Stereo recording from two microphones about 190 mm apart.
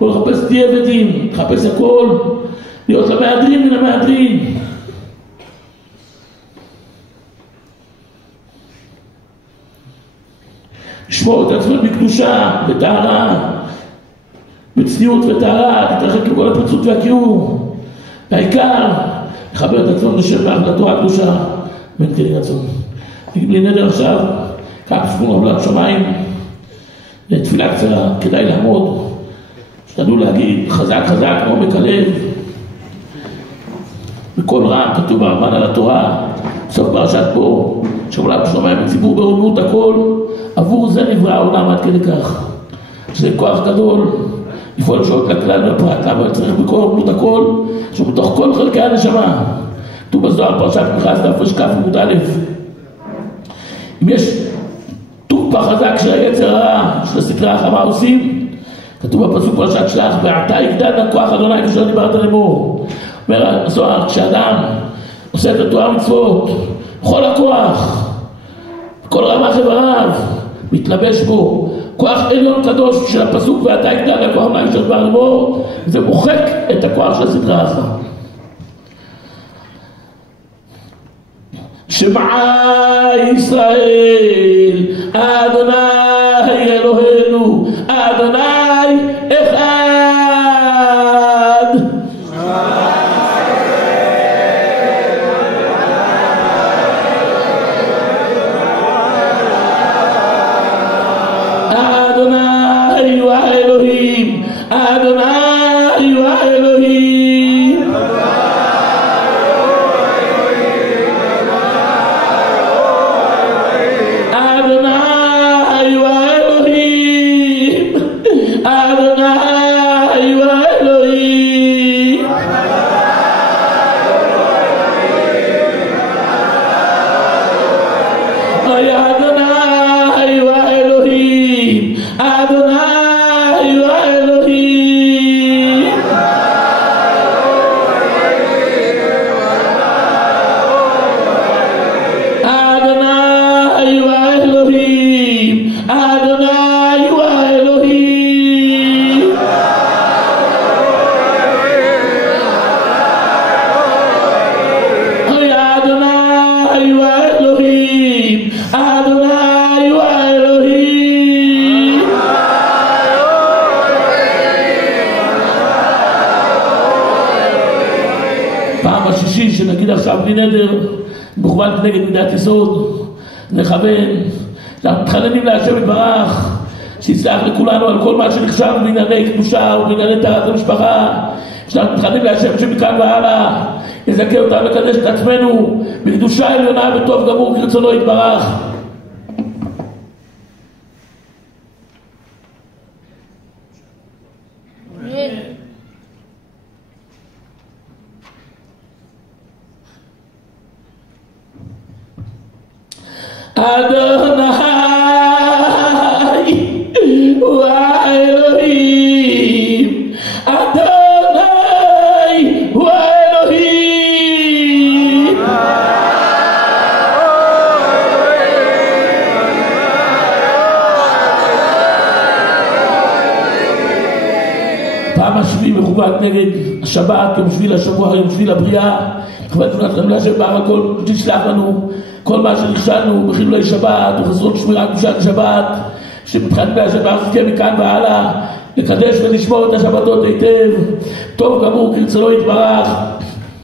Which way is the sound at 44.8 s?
30° left (ahead or behind).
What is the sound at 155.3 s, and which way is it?
Singing, 25° left (ahead or behind).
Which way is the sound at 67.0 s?
30° left (ahead or behind).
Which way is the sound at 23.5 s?
35° left (ahead or behind).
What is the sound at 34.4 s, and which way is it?
A man's voice, 35° left (ahead or behind).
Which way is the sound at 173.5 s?
25° left (ahead or behind).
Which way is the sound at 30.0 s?
35° left (ahead or behind).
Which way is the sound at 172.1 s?
25° left (ahead or behind).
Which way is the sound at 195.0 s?
30° right (ahead or behind).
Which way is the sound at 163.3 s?
10° left (ahead or behind).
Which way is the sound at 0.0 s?
35° left (ahead or behind).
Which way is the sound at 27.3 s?
35° left (ahead or behind).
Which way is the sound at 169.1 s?
25° left (ahead or behind).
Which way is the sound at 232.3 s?
25° left (ahead or behind).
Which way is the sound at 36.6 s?
35° left (ahead or behind).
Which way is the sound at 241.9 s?
25° left (ahead or behind).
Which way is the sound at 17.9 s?
35° left (ahead or behind).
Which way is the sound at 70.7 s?
25° left (ahead or behind).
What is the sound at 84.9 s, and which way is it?
Chant, 25° left (ahead or behind).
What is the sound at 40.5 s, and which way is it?
A man's voice, 30° left (ahead or behind).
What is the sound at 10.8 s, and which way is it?
Speech, 35° left (ahead or behind).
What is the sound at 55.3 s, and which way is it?
A man's voice, 30° left (ahead or behind).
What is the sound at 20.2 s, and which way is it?
A capella, 35° left (ahead or behind).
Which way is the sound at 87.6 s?
30° left (ahead or behind).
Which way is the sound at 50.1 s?
30° left (ahead or behind).